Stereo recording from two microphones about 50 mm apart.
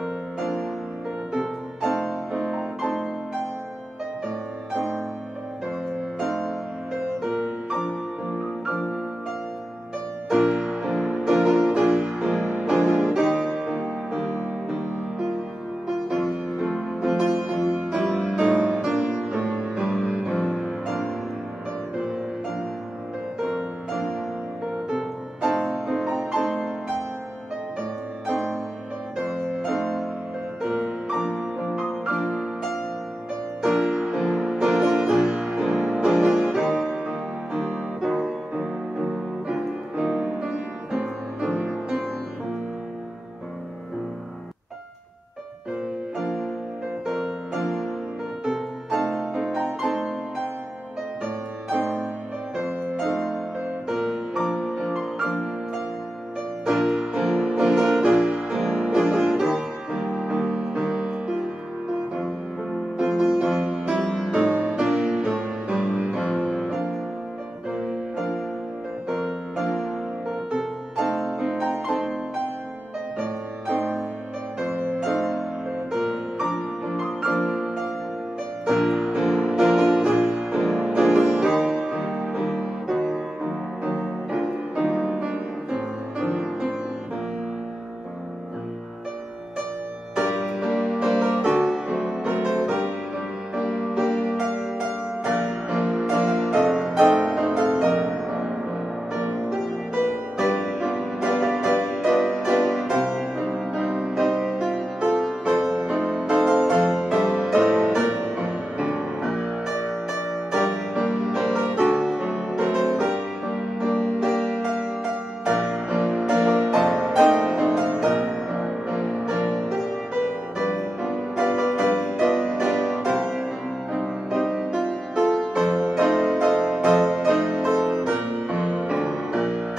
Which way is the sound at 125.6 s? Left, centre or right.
Centre.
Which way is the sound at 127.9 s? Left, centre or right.
Right.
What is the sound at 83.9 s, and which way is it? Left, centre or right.
Music, centre.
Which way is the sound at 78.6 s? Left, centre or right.
Centre.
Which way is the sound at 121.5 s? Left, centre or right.
Centre.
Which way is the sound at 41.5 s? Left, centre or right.
Centre.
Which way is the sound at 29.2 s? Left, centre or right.
Centre.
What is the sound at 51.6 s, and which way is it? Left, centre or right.
Music, centre.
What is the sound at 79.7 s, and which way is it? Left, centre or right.
Music, centre.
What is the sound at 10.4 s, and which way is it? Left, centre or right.
Music, centre.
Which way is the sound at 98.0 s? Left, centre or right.
Centre.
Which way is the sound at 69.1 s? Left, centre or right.
Centre.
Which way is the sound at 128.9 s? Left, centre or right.
Centre.